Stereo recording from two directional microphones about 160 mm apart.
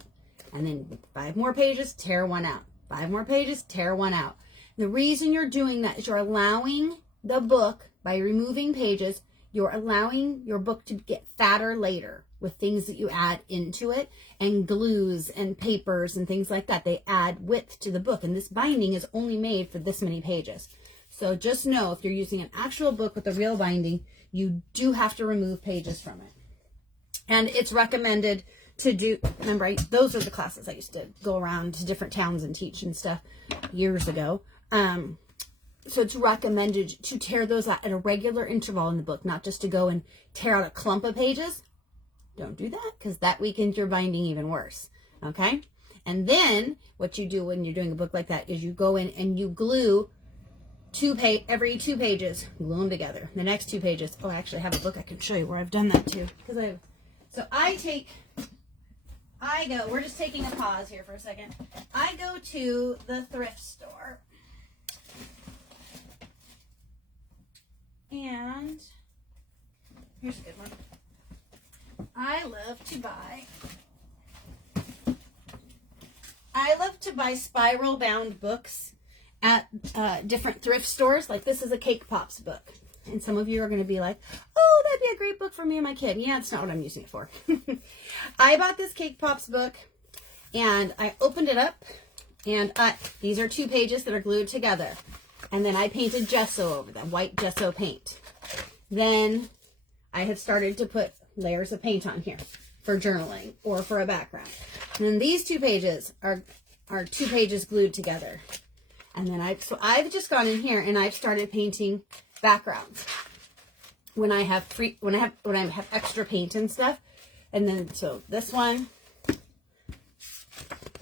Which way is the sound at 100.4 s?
40° right (ahead or behind).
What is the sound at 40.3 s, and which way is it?
Speech, 25° right (ahead or behind).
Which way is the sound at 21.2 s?
30° right (ahead or behind).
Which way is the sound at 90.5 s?
30° right (ahead or behind).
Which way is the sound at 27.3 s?
25° right (ahead or behind).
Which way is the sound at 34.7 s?
25° right (ahead or behind).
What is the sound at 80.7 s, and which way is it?
Speech, 30° right (ahead or behind).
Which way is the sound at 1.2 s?
30° right (ahead or behind).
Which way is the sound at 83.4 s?
25° right (ahead or behind).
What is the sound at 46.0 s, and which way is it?
Speech, 30° right (ahead or behind).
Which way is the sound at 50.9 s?
35° right (ahead or behind).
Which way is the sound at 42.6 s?
25° right (ahead or behind).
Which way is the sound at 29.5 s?
25° right (ahead or behind).